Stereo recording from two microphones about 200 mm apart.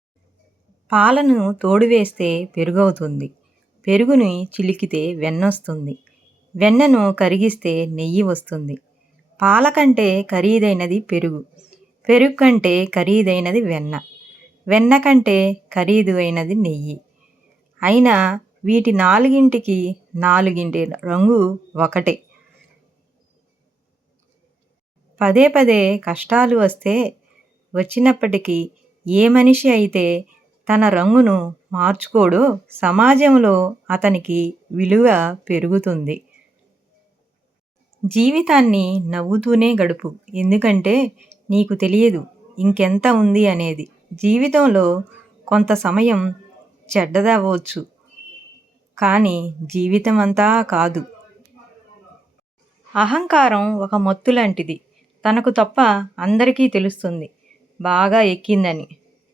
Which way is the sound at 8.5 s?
5° left (ahead or behind).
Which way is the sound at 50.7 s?
Centre (ahead or behind).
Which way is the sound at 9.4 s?
10° right (ahead or behind).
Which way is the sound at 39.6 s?
Centre (ahead or behind).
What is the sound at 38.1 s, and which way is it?
Speech, centre (ahead or behind).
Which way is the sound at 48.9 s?
10° right (ahead or behind).